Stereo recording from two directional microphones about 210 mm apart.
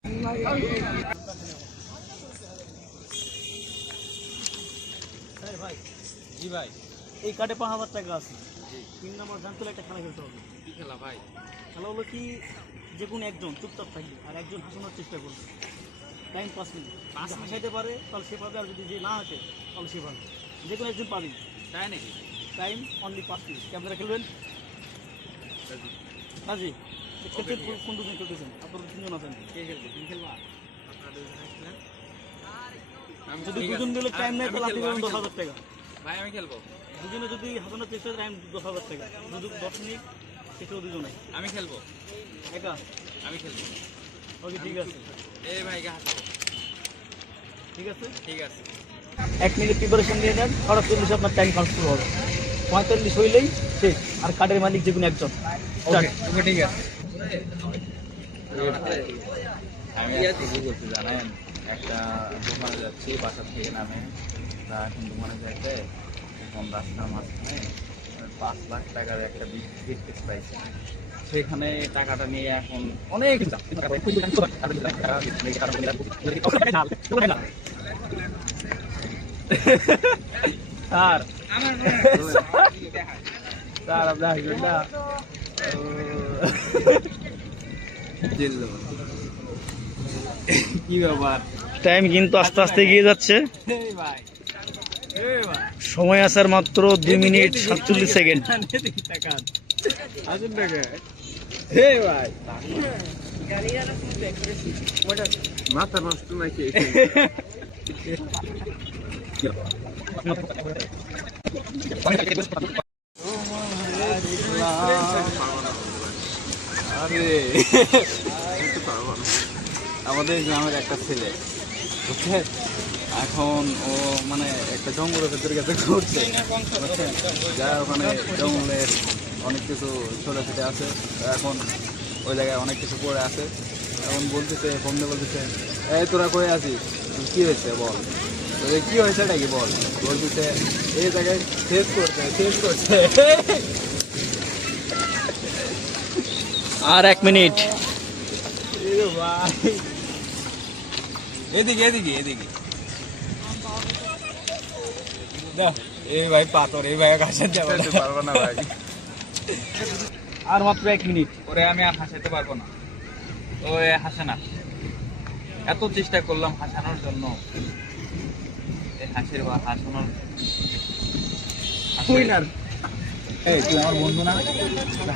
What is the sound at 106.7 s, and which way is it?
Speech, 35° right (ahead or behind).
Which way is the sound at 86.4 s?
25° right (ahead or behind).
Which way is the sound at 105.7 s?
5° right (ahead or behind).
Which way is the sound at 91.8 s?
5° right (ahead or behind).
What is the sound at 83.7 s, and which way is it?
Speech, 25° right (ahead or behind).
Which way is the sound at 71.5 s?
30° right (ahead or behind).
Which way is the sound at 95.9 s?
Centre (ahead or behind).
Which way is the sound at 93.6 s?
25° right (ahead or behind).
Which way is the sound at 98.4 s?
40° right (ahead or behind).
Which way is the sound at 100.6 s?
40° right (ahead or behind).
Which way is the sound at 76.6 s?
20° right (ahead or behind).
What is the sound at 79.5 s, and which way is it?
Speech, 30° right (ahead or behind).